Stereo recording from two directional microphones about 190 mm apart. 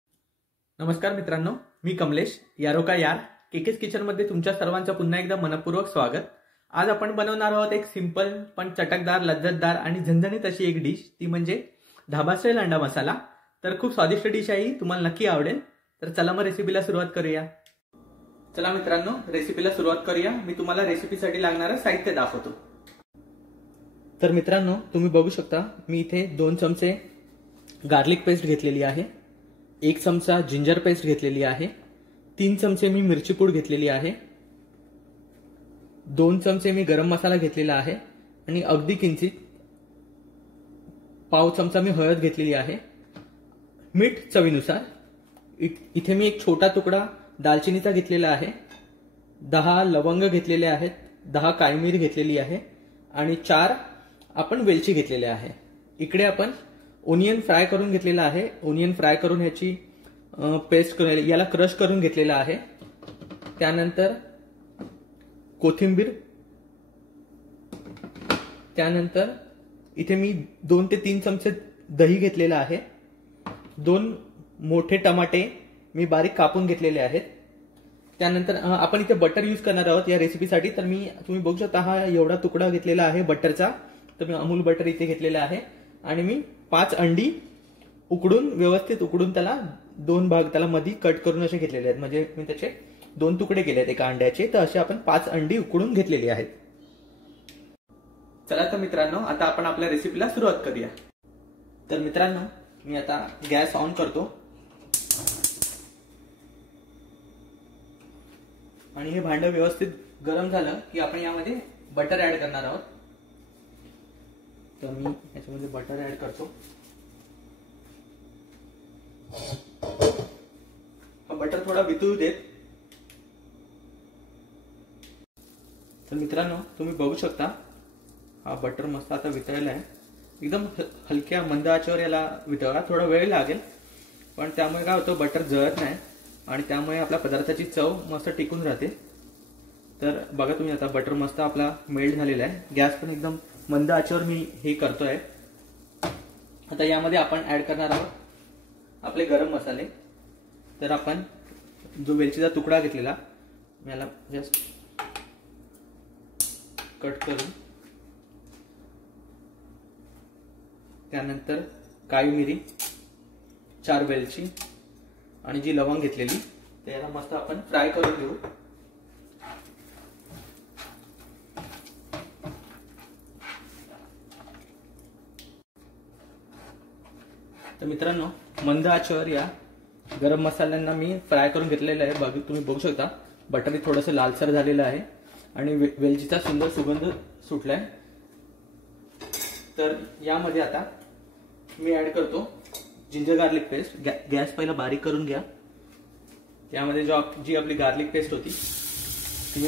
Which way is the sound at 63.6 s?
50° left (ahead or behind).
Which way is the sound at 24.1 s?
40° left (ahead or behind).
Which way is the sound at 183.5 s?
40° left (ahead or behind).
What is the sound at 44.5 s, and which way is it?
Speech, 50° left (ahead or behind).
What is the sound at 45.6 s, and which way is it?
Speech, 30° left (ahead or behind).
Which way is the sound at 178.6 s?
35° left (ahead or behind).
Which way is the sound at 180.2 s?
40° left (ahead or behind).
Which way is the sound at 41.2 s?
45° left (ahead or behind).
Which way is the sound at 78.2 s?
30° left (ahead or behind).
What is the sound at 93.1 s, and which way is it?
Speech, 40° left (ahead or behind).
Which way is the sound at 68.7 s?
50° left (ahead or behind).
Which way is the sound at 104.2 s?
35° left (ahead or behind).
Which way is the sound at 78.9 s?
45° left (ahead or behind).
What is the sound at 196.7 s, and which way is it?
Speech, 40° left (ahead or behind).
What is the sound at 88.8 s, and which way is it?
Speech, 40° left (ahead or behind).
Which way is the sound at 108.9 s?
50° left (ahead or behind).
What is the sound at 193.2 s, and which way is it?
Speech, 35° left (ahead or behind).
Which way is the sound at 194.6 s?
Centre (ahead or behind).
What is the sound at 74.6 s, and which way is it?
Speech, 45° left (ahead or behind).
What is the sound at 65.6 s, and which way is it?
Speech, 50° left (ahead or behind).